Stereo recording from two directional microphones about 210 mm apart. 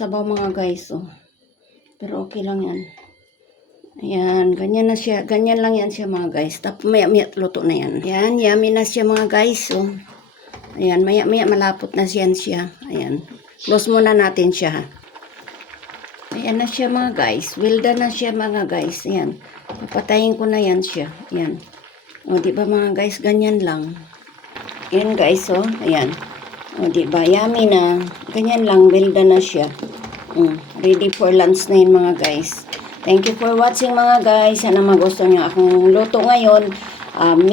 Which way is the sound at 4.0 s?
35° left (ahead or behind).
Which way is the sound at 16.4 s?
45° left (ahead or behind).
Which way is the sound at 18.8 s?
45° left (ahead or behind).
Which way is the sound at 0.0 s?
35° left (ahead or behind).